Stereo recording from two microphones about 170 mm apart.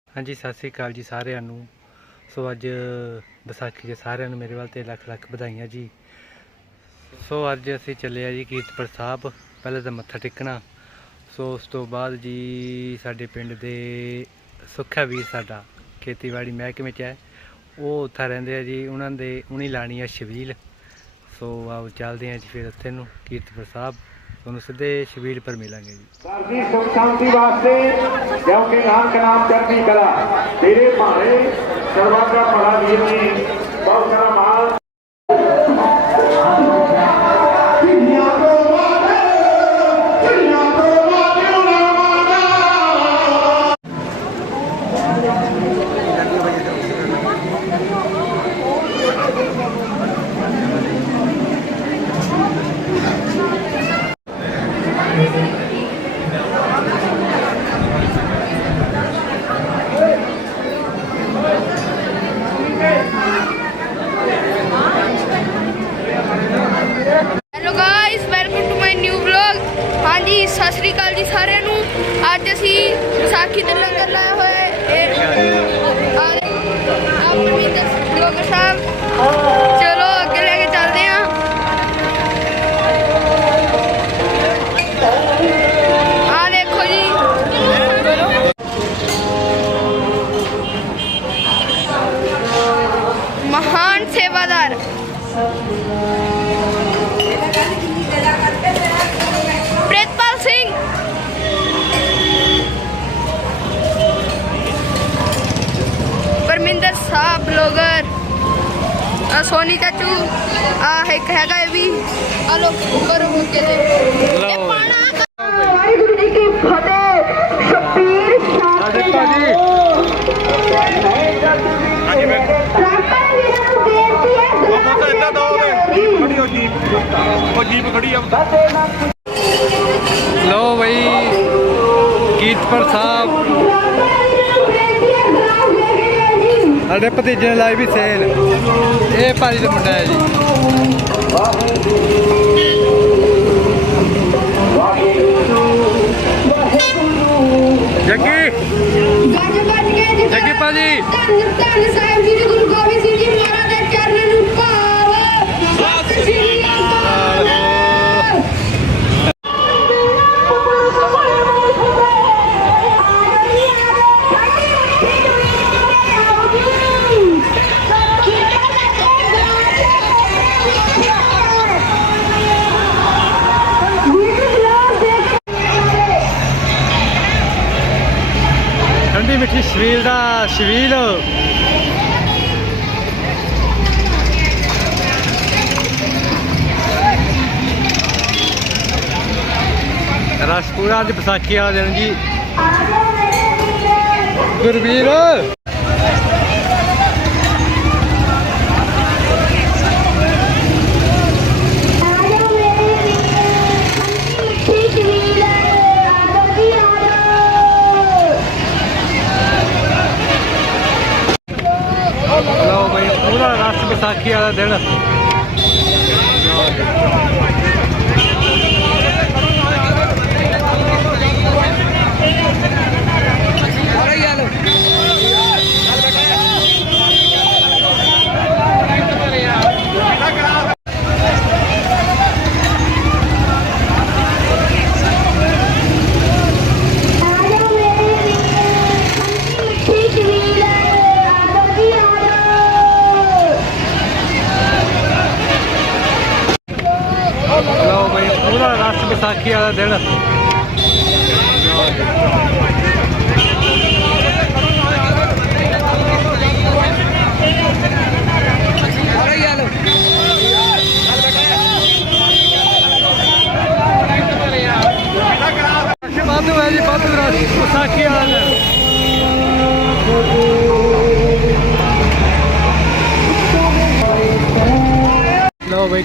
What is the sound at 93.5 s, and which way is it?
Vehicle, 5° left (ahead or behind).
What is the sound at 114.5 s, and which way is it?
Speech, 30° right (ahead or behind).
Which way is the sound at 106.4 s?
10° left (ahead or behind).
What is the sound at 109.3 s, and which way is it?
Speech, 15° left (ahead or behind).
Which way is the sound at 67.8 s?
5° right (ahead or behind).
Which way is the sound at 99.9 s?
5° left (ahead or behind).